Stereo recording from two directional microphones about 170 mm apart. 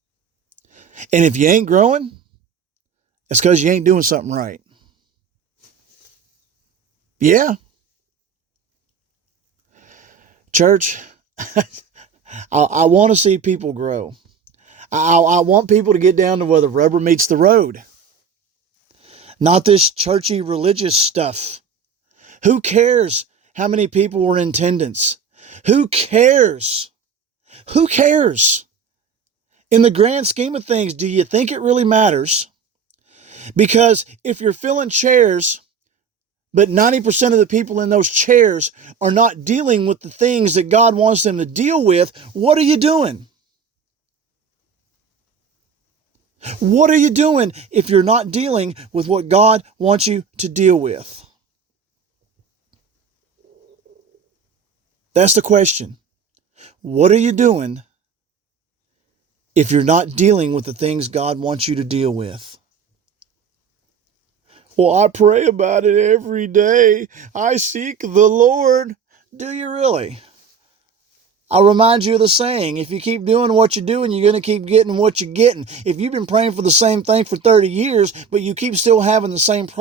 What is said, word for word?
And if you ain't growing, it's because you ain't doing something right. Yeah. Church, I, I want to see people grow. I, I want people to get down to where the rubber meets the road. Not this churchy religious stuff. Who cares how many people were in attendance? Who cares? Who cares? In the grand scheme of things, do you think it really matters? Because if you're filling chairs, but ninety percent of the people in those chairs are not dealing with the things that God wants them to deal with, what are you doing? What are you doing if you're not dealing with what God wants you to deal with? That's the question. What are you doing if you're not dealing with the things God wants you to deal with? Well, I pray about it every day. I seek the Lord. Do you really? I'll remind you of the saying, if you keep doing what you're doing, you're going to keep getting what you're getting. If you've been praying for the same thing for thirty years, but you keep still having the same problem,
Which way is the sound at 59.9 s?
45° right (ahead or behind).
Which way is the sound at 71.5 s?
35° right (ahead or behind).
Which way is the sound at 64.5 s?
35° right (ahead or behind).